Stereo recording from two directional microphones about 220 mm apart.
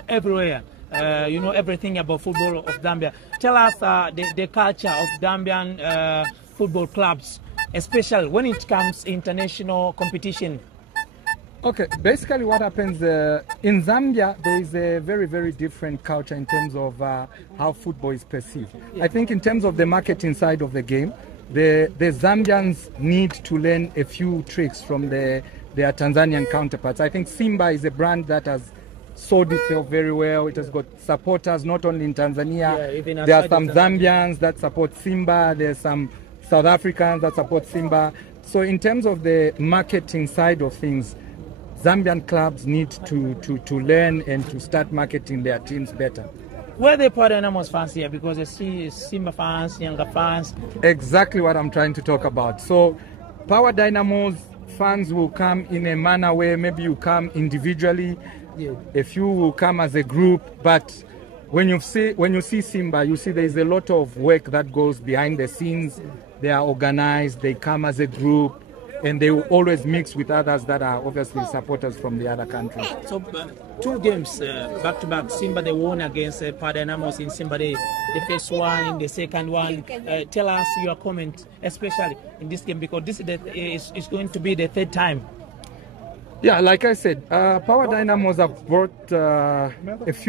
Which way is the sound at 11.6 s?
50° left (ahead or behind).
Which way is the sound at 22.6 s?
45° left (ahead or behind).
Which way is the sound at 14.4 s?
65° left (ahead or behind).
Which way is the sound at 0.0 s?
45° left (ahead or behind).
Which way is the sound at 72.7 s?
5° left (ahead or behind).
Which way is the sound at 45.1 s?
45° left (ahead or behind).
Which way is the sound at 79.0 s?
30° left (ahead or behind).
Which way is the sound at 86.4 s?
45° left (ahead or behind).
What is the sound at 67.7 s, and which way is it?
A man's voice, 45° left (ahead or behind).